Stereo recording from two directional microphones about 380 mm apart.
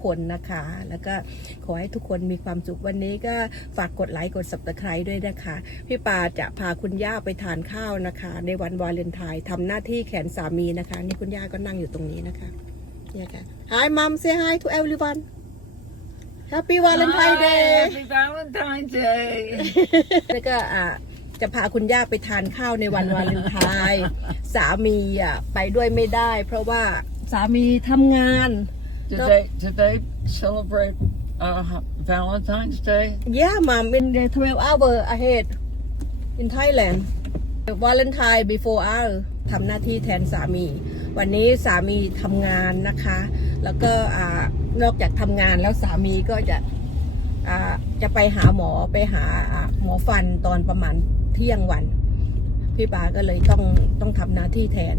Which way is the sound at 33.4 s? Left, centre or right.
Centre.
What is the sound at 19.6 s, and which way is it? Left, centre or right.
Speech, centre.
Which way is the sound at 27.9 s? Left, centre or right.
Left.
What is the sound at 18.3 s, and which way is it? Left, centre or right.
Speech, centre.